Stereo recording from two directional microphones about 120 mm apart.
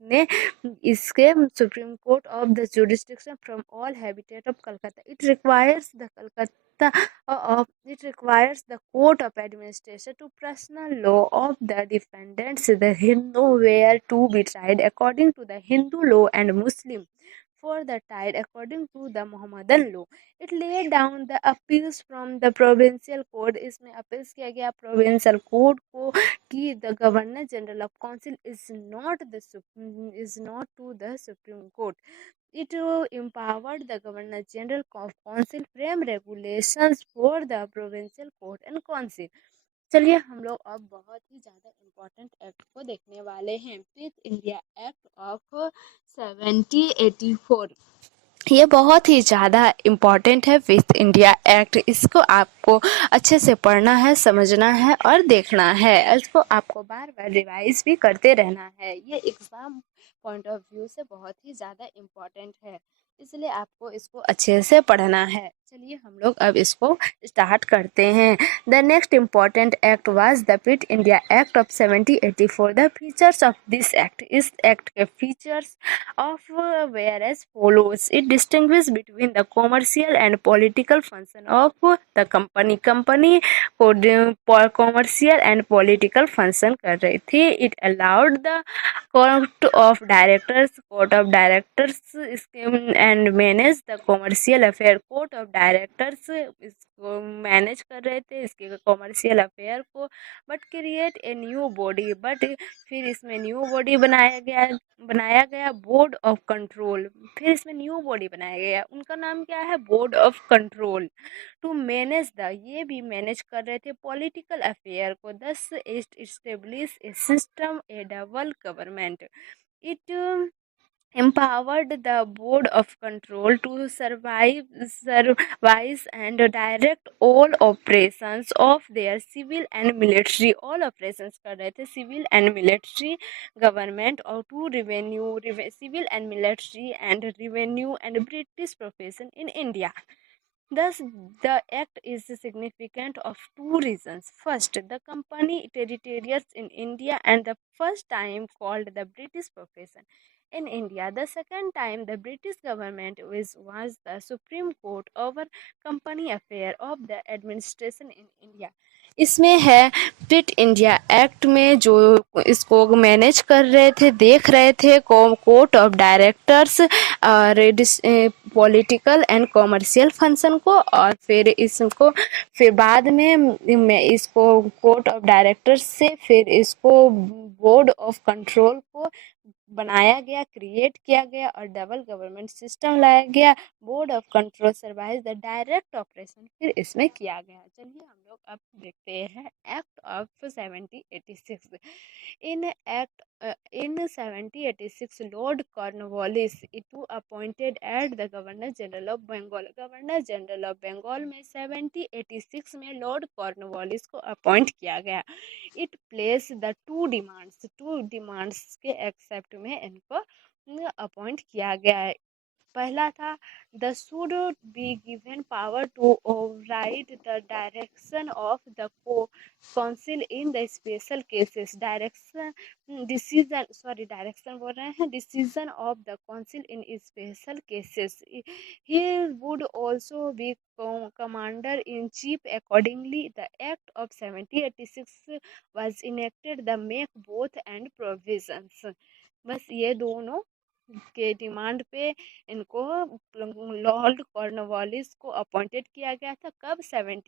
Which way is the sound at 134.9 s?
25° right (ahead or behind).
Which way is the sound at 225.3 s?
25° right (ahead or behind).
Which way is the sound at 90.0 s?
35° right (ahead or behind).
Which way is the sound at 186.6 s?
30° right (ahead or behind).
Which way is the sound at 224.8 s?
25° right (ahead or behind).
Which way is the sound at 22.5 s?
25° right (ahead or behind).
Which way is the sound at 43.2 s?
20° right (ahead or behind).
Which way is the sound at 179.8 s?
25° right (ahead or behind).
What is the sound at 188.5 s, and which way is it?
A woman's voice, 20° right (ahead or behind).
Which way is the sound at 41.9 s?
20° right (ahead or behind).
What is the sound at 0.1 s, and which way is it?
A woman's voice, 25° right (ahead or behind).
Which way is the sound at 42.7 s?
Centre (ahead or behind).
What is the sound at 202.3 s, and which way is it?
A woman's voice, 25° right (ahead or behind).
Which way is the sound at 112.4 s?
25° right (ahead or behind).